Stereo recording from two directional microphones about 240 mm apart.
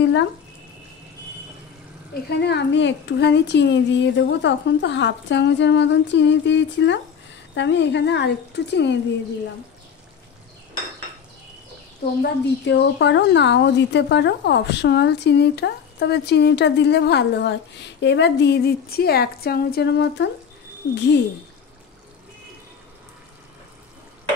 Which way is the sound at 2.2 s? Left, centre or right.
Left.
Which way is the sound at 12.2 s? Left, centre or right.
Left.